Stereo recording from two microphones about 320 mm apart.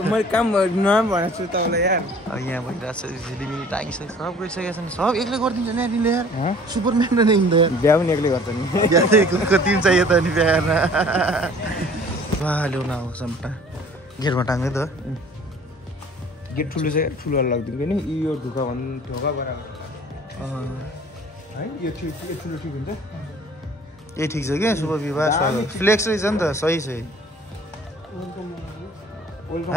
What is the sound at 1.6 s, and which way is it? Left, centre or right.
Speech, right.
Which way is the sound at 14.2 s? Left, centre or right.
Centre.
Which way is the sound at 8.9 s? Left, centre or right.
Centre.